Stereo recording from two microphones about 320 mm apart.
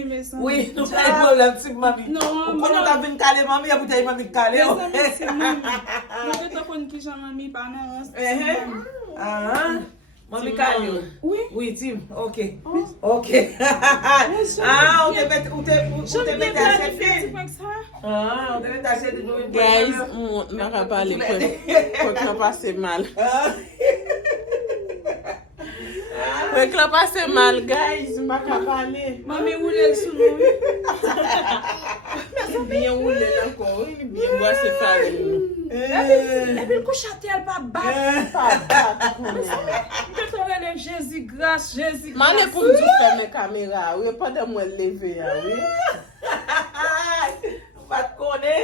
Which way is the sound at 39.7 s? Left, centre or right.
Centre.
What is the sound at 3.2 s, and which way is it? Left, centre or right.
Speech, centre.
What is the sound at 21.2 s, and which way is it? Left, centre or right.
A woman's voice, centre.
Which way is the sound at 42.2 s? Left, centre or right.
Centre.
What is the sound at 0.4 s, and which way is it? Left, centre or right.
Speech, centre.